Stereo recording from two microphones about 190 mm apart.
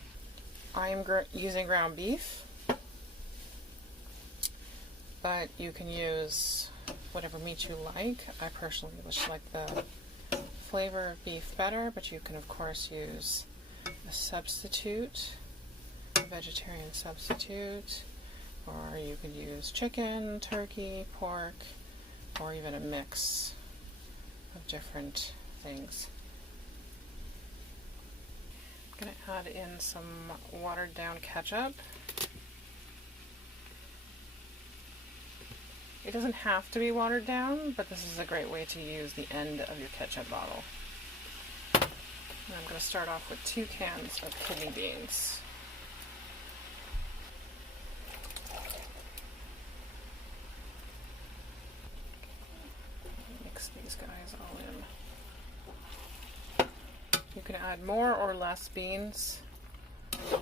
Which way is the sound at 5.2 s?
25° right (ahead or behind).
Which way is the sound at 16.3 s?
25° right (ahead or behind).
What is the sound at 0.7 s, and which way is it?
Speech, 20° right (ahead or behind).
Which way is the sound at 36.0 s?
10° right (ahead or behind).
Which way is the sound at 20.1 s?
25° right (ahead or behind).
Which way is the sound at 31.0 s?
10° right (ahead or behind).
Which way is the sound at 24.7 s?
25° right (ahead or behind).